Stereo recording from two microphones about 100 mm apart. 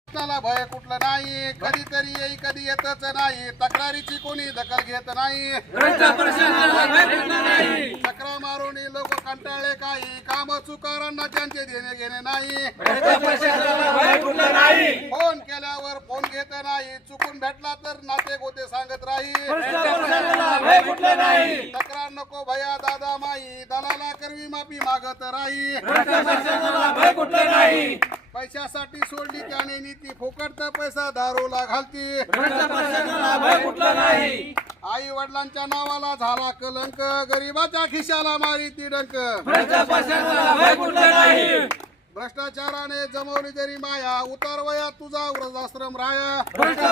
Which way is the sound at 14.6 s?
20° right (ahead or behind).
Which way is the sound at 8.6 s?
5° right (ahead or behind).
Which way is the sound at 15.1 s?
5° left (ahead or behind).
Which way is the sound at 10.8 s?
5° right (ahead or behind).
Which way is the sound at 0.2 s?
5° left (ahead or behind).